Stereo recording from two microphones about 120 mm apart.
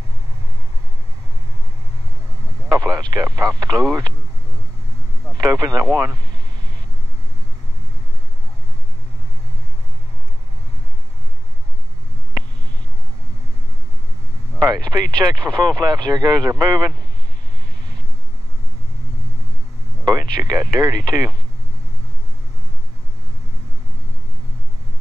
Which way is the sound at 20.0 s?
30° right (ahead or behind).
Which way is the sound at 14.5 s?
30° right (ahead or behind).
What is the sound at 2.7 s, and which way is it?
Speech, 30° right (ahead or behind).